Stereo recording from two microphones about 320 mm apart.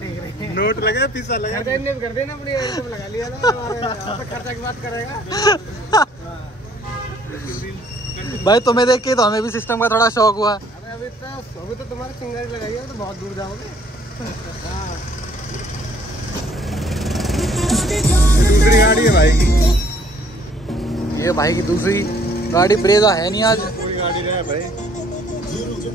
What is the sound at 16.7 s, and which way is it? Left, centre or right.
Music, centre.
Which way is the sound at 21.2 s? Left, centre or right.
Centre.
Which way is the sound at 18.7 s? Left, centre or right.
Left.